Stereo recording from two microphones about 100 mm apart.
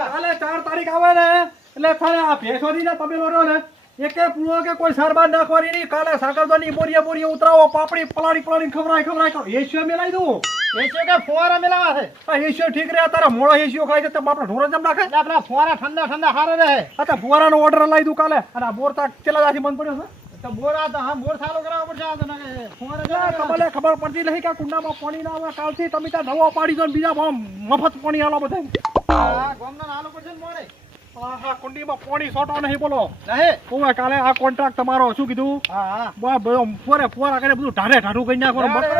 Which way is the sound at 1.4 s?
20° right (ahead or behind).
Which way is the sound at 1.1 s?
5° right (ahead or behind).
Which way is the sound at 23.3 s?
20° right (ahead or behind).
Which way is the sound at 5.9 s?
Centre (ahead or behind).